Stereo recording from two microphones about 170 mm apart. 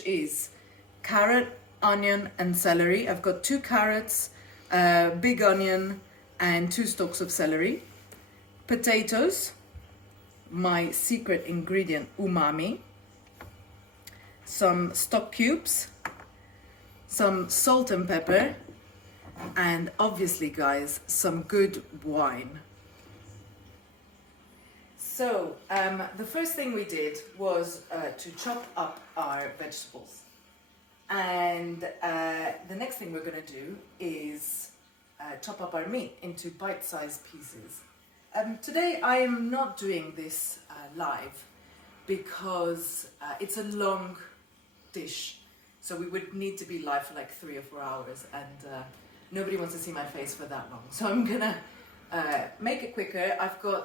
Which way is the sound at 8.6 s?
65° left (ahead or behind).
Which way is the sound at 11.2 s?
55° left (ahead or behind).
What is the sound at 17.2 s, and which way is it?
Speech, 70° left (ahead or behind).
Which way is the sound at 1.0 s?
60° left (ahead or behind).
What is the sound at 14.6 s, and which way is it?
A woman's voice, 55° left (ahead or behind).